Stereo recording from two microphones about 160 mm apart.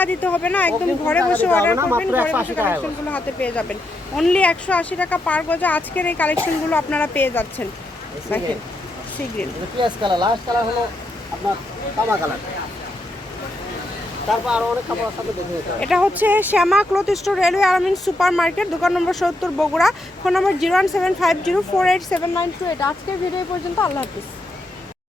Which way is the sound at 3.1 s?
10° left (ahead or behind).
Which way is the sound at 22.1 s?
15° left (ahead or behind).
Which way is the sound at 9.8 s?
30° right (ahead or behind).